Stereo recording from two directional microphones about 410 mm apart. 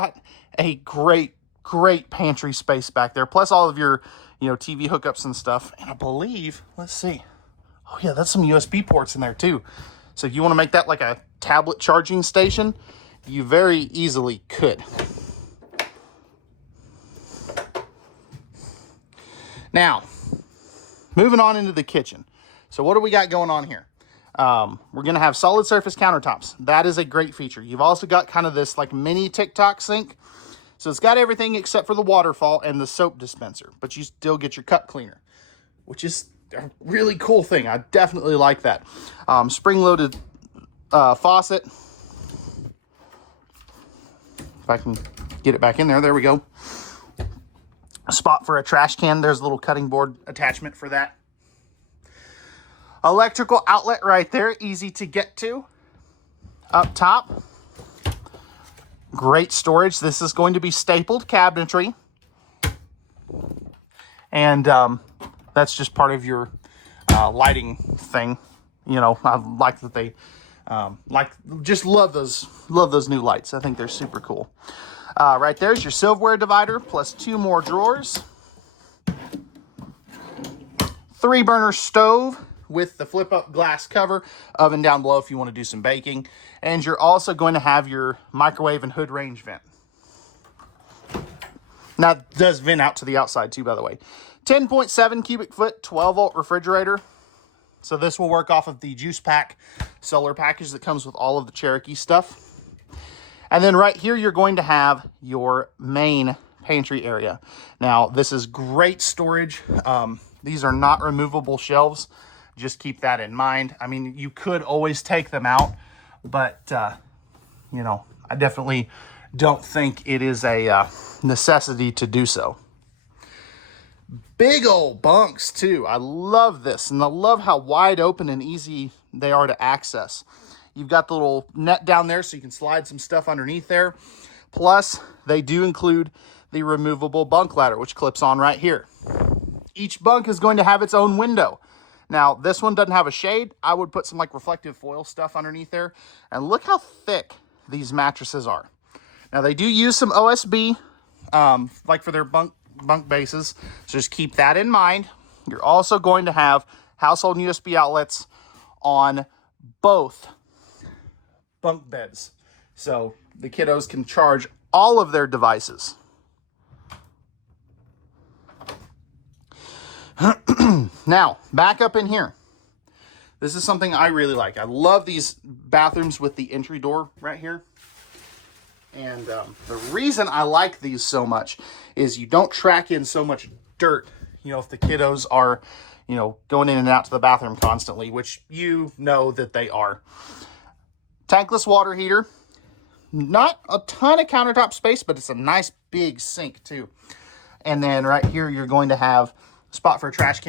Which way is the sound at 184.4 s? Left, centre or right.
Centre.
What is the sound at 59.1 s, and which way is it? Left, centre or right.
Speech, centre.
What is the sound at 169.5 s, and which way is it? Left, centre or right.
Speech, centre.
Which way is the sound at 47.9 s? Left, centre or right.
Centre.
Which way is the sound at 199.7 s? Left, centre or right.
Centre.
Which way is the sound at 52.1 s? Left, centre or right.
Centre.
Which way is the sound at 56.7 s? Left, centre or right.
Centre.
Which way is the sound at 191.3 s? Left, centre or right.
Centre.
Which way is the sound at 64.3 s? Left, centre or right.
Centre.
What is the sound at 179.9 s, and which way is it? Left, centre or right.
Speech, centre.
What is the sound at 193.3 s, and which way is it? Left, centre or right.
Speech, centre.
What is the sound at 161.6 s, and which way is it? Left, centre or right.
Speech, centre.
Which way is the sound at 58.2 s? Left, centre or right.
Centre.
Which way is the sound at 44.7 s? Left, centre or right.
Centre.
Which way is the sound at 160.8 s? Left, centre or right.
Centre.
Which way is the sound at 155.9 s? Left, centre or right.
Centre.